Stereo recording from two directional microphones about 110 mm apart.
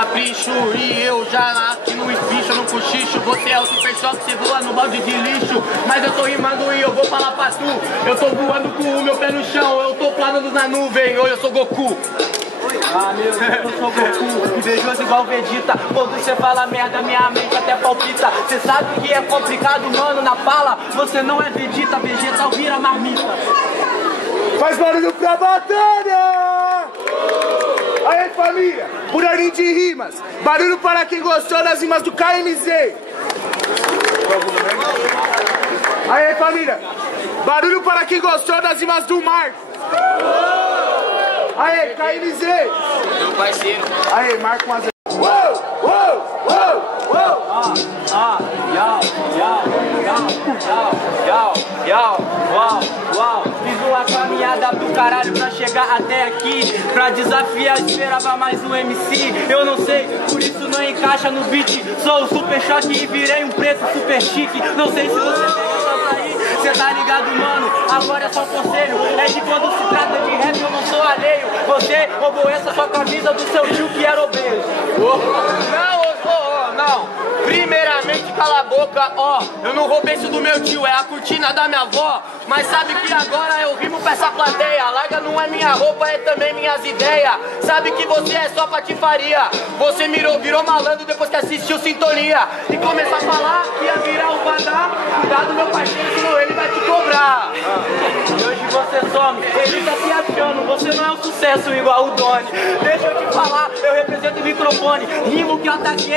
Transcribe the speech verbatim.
Capricho e eu já aqui no espicho, no cochicho. Você é outro pessoal que você voa no balde de lixo. Mas eu tô rimando e eu vou falar pra tu. Eu tô voando com o meu pé no chão. Eu tô planando na nuvem. Oi, eu sou Goku. Ah, meu Deus, eu sou Goku, invejoso igual Vegeta. Quando você fala merda, minha mente até palpita. Você sabe que é complicado, mano, na fala. Você não é Vegeta, Vegeta vira marmita. Faz barulho pra batalha! Aí, família, por ordem de rimas. Barulho para quem gostou das rimas do K M Z. Aí, família, barulho para quem gostou das rimas do Marco. Aê, K M Z! Meu parceiro. Aê, Marco um a zero. Uou, uou, uou, uou! Ah, ah, yau, yau, yau, yau, yau, uau, uau. Fiz uma caminhada do caralho pra chegar até aqui. Pra desafiar, esperava mais um M C. Eu não sei, por isso não encaixa no beat. Sou o super choque e virei um preto super chique. Não sei se você tem essa aí. Cê tá ligado, mano? Agora é só conselho. É de quando se trata de rap, eu não sou alheio. Você roubou essa sua camisa do seu tio que era obeso. Oh, não, oh, oh, não. Primeiramente, cala a boca, ó. Oh, eu não roubei isso do meu tio, é a cortina da minha avó. Mas sabe que agora eu rimo pra essa plateia. Larga não é minha roupa, é também minhas ideias. Sabe que você é só patifaria. Você mirou, virou malandro depois que assistiu Sintonia. E começou a falar que ia virar o Badá. Cuidado, meu parceiro, senão ele vai te cobrar. E hoje você some, ele tá se achando. Você não é um sucesso igual o Doni. Deixa eu te falar, eu represento o microfone. Rimo que eu ataquei.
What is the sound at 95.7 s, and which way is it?
Speech, 15° left (ahead or behind).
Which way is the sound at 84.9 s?
10° left (ahead or behind).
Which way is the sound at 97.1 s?
5° left (ahead or behind).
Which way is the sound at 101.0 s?
Centre (ahead or behind).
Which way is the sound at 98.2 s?
15° left (ahead or behind).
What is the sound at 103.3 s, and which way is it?
Speech, 15° left (ahead or behind).